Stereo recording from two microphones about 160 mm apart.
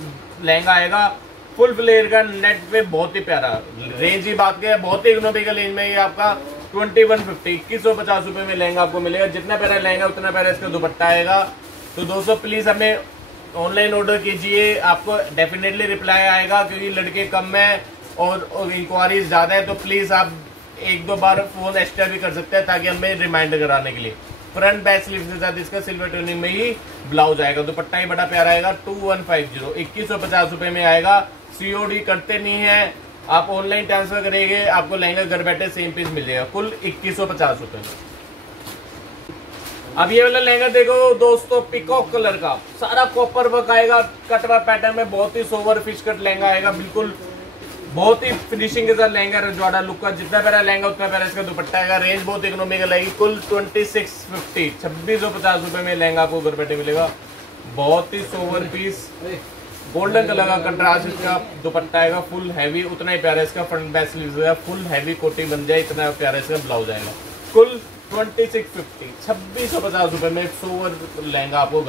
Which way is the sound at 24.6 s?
20° left (ahead or behind).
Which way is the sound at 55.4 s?
20° left (ahead or behind).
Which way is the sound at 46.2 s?
25° left (ahead or behind).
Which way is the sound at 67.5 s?
20° left (ahead or behind).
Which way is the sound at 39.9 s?
20° left (ahead or behind).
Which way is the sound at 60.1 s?
20° left (ahead or behind).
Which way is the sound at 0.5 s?
20° left (ahead or behind).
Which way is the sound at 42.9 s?
20° left (ahead or behind).